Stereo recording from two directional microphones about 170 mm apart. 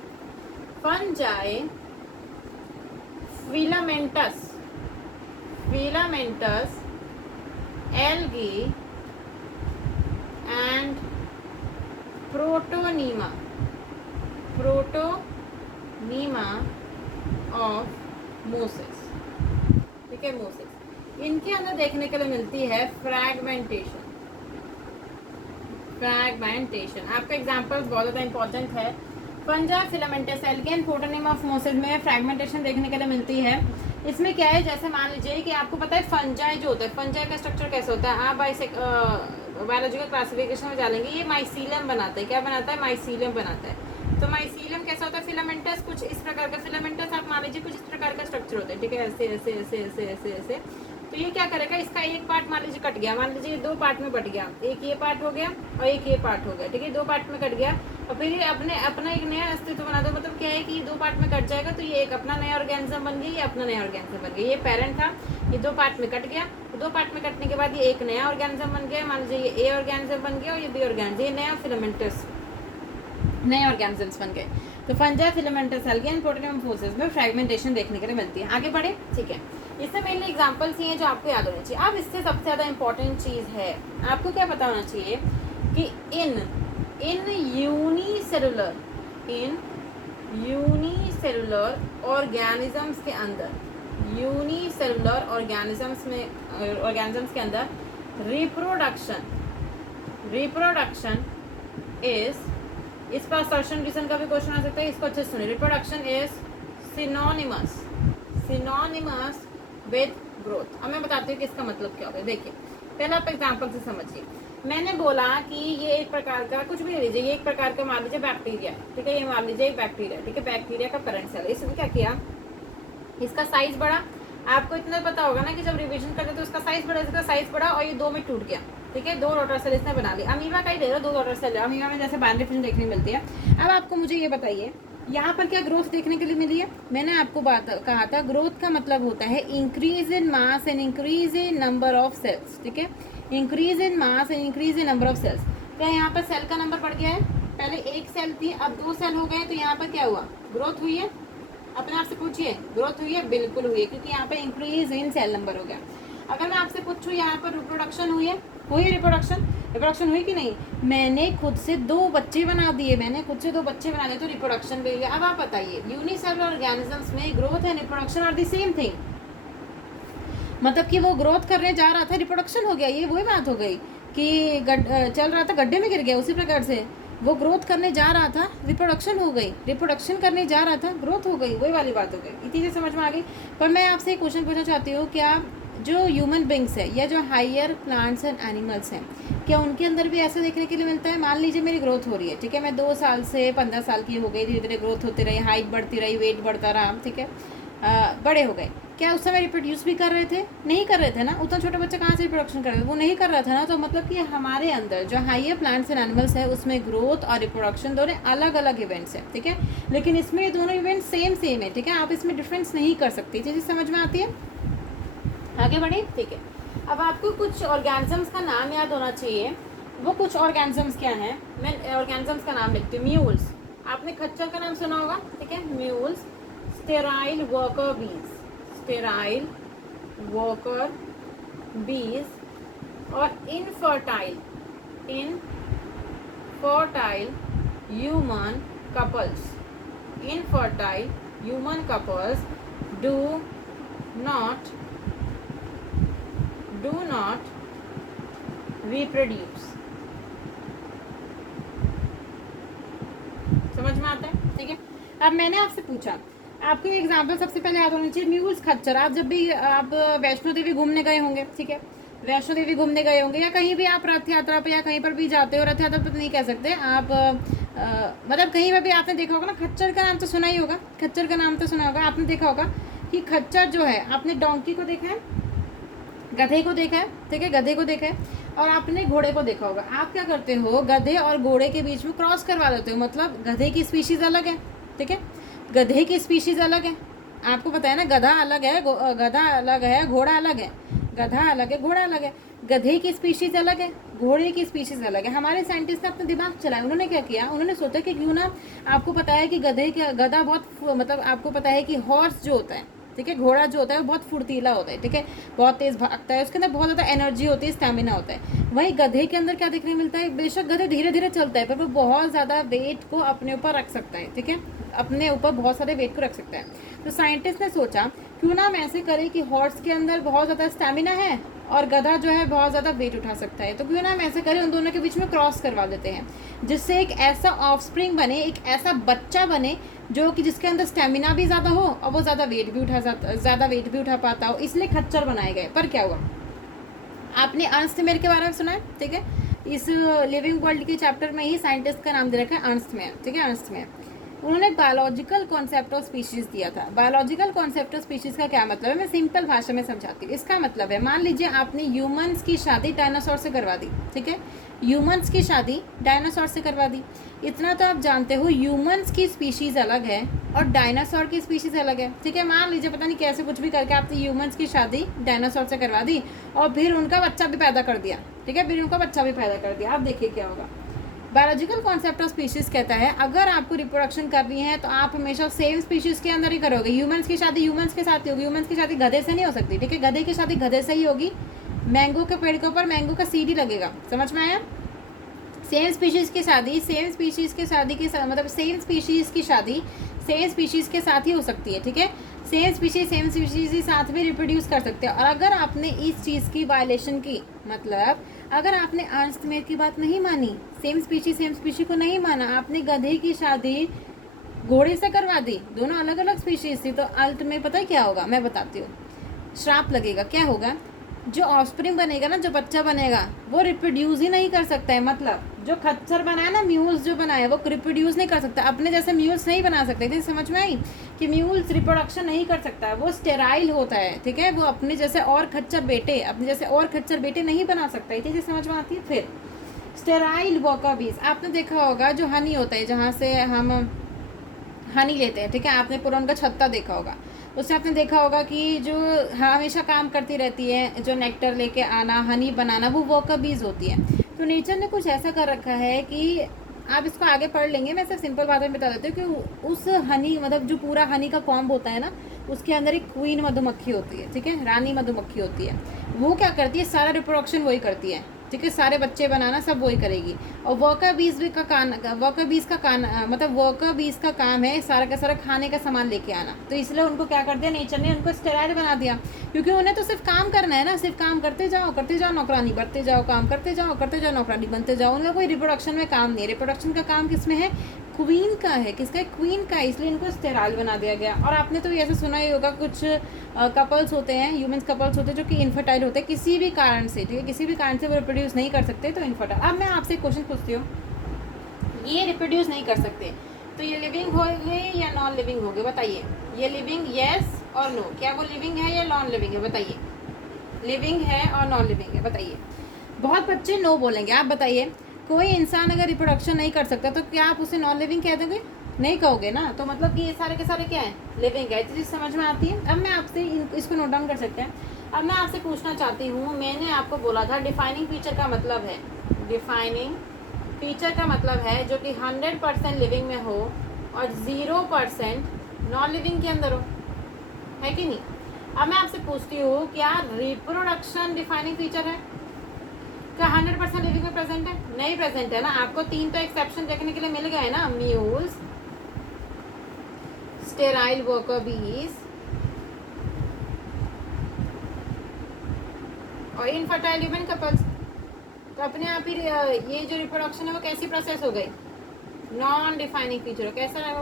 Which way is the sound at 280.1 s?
60° left (ahead or behind).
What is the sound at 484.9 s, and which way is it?
A woman's voice, 55° left (ahead or behind).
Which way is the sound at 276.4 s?
55° left (ahead or behind).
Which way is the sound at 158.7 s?
45° left (ahead or behind).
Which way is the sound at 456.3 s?
55° left (ahead or behind).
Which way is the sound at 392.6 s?
60° left (ahead or behind).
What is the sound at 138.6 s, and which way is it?
A woman's voice, 60° left (ahead or behind).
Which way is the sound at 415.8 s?
45° left (ahead or behind).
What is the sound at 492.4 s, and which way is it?
A woman's voice, 40° left (ahead or behind).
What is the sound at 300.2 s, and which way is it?
A woman's voice, 55° left (ahead or behind).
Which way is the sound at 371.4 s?
60° left (ahead or behind).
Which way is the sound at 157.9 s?
30° left (ahead or behind).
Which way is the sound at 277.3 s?
60° left (ahead or behind).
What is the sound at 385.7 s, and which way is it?
A woman's voice, 55° left (ahead or behind).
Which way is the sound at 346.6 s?
60° left (ahead or behind).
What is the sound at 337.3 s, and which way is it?
A woman's voice, 50° left (ahead or behind).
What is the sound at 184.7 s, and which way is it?
A woman's voice, 50° left (ahead or behind).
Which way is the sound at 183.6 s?
55° left (ahead or behind).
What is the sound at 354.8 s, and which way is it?
A woman's voice, 60° left (ahead or behind).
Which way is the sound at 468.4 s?
50° left (ahead or behind).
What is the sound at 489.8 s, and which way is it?
A woman's voice, 55° left (ahead or behind).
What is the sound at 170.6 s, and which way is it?
A woman's voice, 55° left (ahead or behind).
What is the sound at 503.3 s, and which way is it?
A woman's voice, 50° left (ahead or behind).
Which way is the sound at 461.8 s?
60° left (ahead or behind).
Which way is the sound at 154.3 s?
45° left (ahead or behind).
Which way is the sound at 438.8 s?
55° left (ahead or behind).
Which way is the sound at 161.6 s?
50° left (ahead or behind).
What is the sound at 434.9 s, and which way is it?
A woman's voice, 55° left (ahead or behind).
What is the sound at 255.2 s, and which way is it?
A woman's voice, 50° left (ahead or behind).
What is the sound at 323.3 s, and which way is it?
A woman's voice, 55° left (ahead or behind).